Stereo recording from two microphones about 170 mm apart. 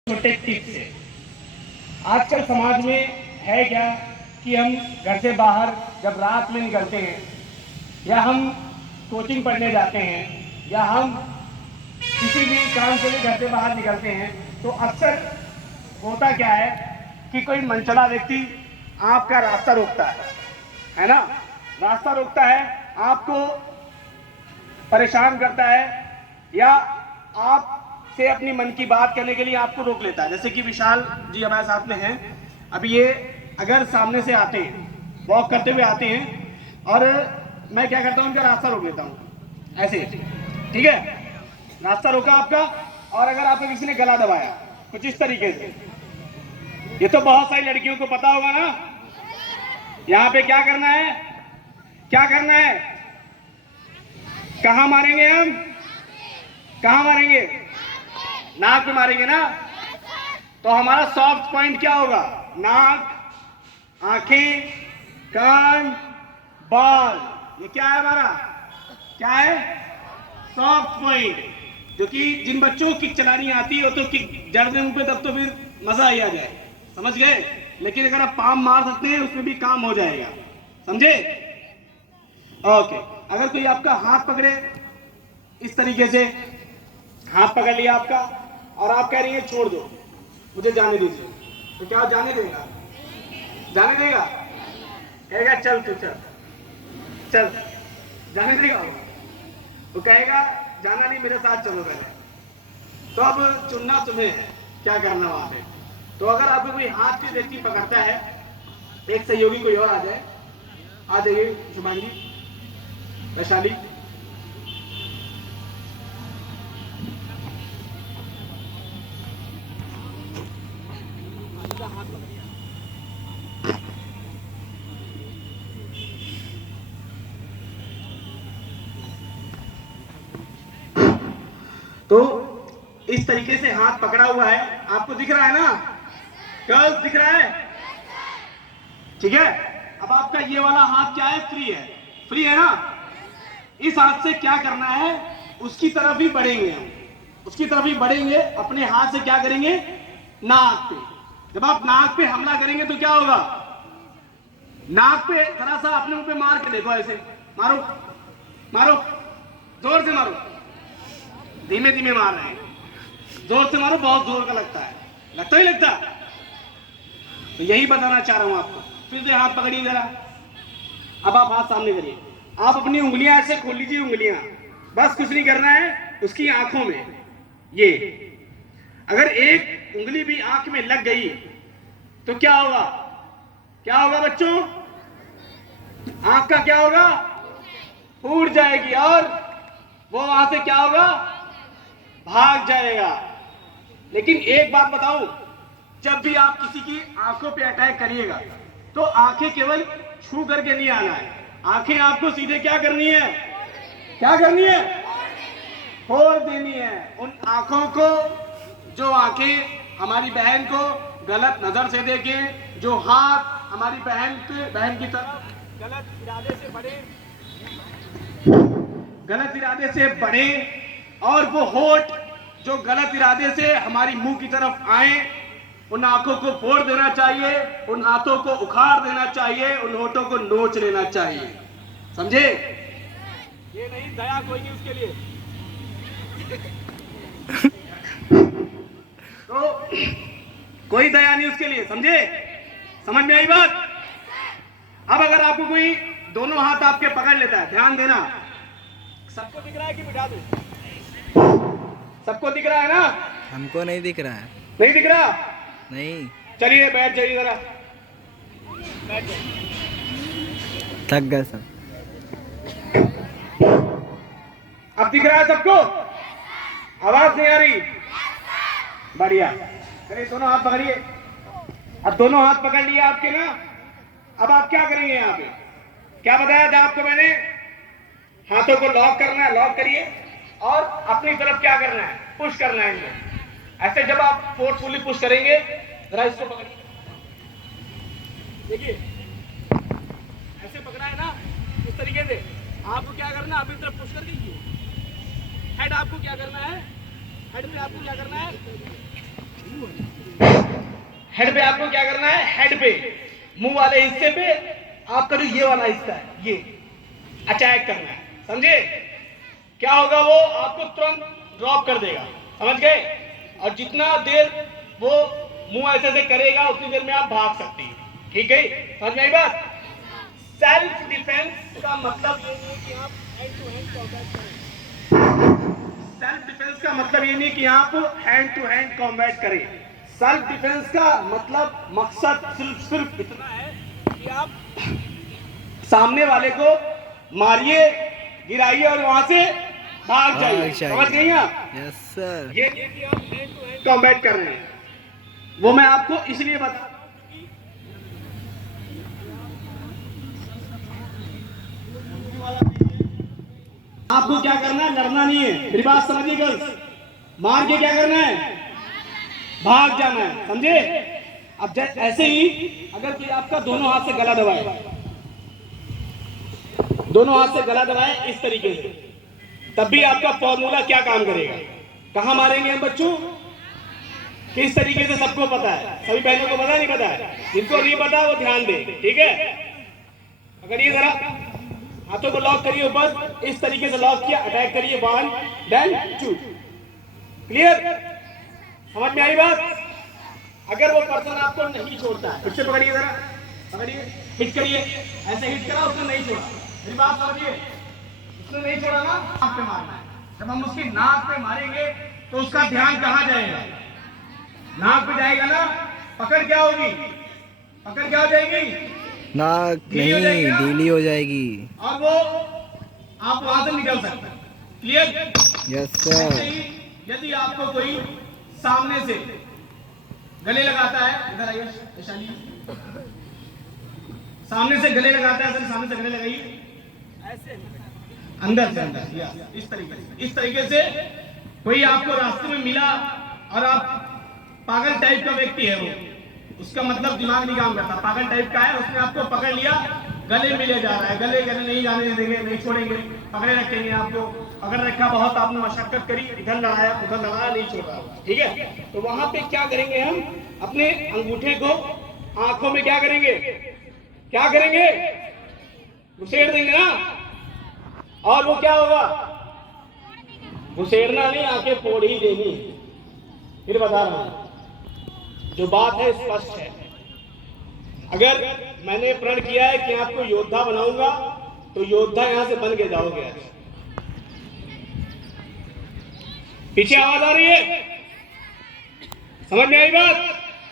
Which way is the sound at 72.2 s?
25° right (ahead or behind).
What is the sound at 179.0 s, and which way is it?
A man's voice, 50° right (ahead or behind).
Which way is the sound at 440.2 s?
25° right (ahead or behind).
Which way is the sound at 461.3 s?
30° right (ahead or behind).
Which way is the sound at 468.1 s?
50° right (ahead or behind).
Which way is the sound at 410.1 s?
25° right (ahead or behind).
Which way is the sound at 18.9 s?
60° right (ahead or behind).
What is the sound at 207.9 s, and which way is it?
A man's voice, 25° right (ahead or behind).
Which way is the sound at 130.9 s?
35° right (ahead or behind).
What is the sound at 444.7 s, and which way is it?
A man's voice, 35° right (ahead or behind).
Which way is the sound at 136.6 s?
45° right (ahead or behind).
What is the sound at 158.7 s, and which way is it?
A man's voice, 50° right (ahead or behind).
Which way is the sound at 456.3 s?
45° right (ahead or behind).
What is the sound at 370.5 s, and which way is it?
Speech, 50° left (ahead or behind).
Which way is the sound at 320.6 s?
45° right (ahead or behind).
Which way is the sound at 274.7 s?
75° right (ahead or behind).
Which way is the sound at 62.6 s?
50° right (ahead or behind).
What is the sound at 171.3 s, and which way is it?
A man's voice, 35° right (ahead or behind).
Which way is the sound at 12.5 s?
30° left (ahead or behind).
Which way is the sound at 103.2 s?
45° right (ahead or behind).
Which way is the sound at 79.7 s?
40° right (ahead or behind).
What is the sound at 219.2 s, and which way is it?
A man's voice, 25° right (ahead or behind).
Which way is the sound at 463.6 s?
25° right (ahead or behind).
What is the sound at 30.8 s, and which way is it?
A woman's voice, 30° right (ahead or behind).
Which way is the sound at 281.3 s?
15° right (ahead or behind).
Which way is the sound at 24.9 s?
70° right (ahead or behind).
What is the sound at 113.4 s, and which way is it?
A man's voice, 45° right (ahead or behind).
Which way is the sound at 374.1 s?
70° left (ahead or behind).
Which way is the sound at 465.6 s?
35° right (ahead or behind).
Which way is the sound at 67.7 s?
40° right (ahead or behind).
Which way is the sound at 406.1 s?
20° right (ahead or behind).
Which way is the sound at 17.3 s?
5° right (ahead or behind).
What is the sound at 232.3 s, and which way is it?
A man's voice, 25° right (ahead or behind).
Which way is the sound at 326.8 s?
45° right (ahead or behind).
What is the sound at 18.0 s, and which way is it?
A man's voice, 40° right (ahead or behind).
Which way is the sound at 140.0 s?
50° right (ahead or behind).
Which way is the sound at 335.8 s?
50° right (ahead or behind).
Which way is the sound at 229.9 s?
20° right (ahead or behind).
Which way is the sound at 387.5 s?
30° right (ahead or behind).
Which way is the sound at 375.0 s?
30° right (ahead or behind).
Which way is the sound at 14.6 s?
40° left (ahead or behind).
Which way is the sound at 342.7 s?
40° right (ahead or behind).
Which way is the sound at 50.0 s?
50° right (ahead or behind).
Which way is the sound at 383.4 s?
25° right (ahead or behind).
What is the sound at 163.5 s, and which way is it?
A man's voice, 45° right (ahead or behind).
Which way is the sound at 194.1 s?
50° right (ahead or behind).